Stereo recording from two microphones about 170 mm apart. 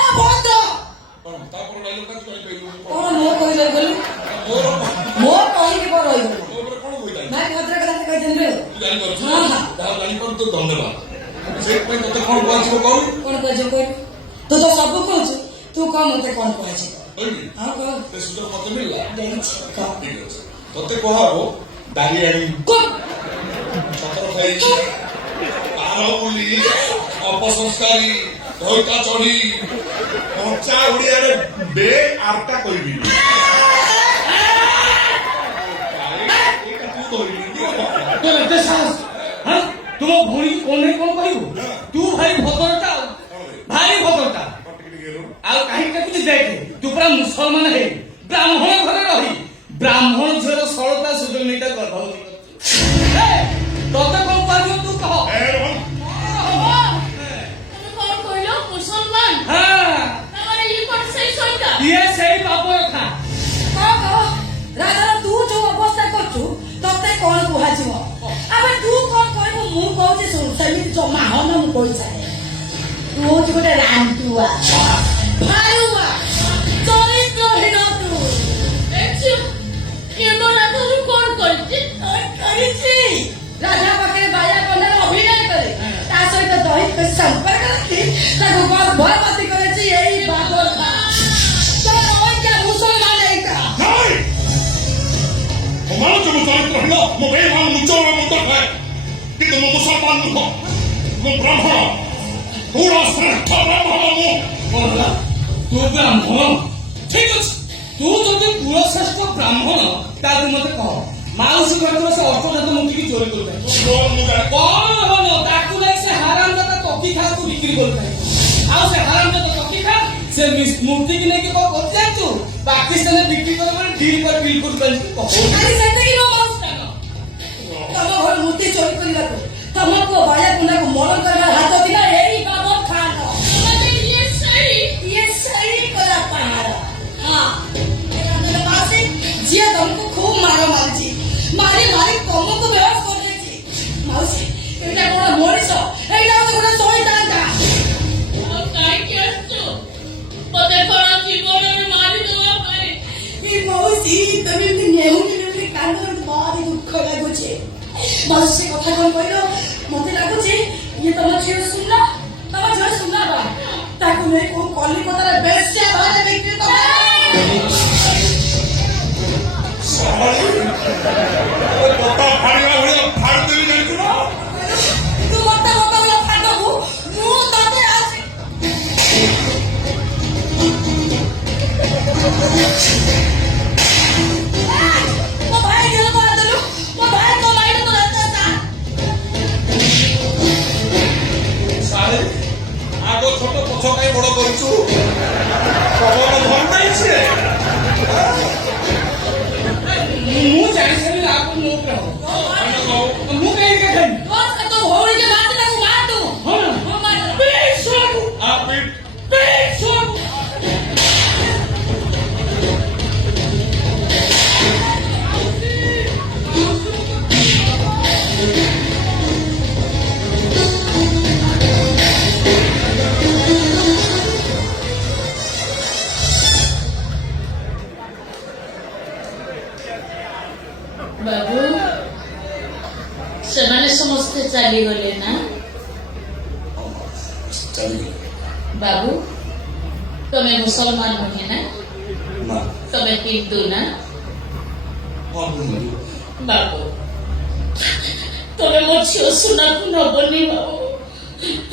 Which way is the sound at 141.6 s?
30° right (ahead or behind).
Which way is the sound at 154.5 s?
30° right (ahead or behind).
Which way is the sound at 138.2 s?
30° right (ahead or behind).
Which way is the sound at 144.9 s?
30° right (ahead or behind).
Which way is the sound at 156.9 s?
25° right (ahead or behind).